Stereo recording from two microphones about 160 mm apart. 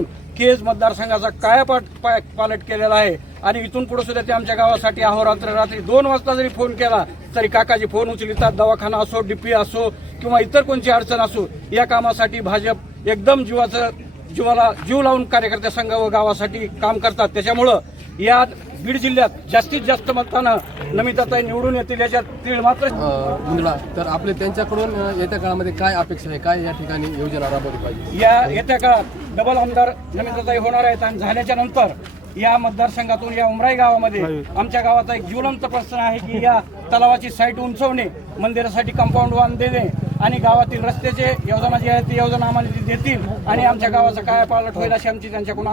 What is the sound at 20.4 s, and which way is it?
Speech, 30° right (ahead or behind).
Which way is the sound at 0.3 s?
10° right (ahead or behind).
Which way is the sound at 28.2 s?
90° right.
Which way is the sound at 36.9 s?
55° right (ahead or behind).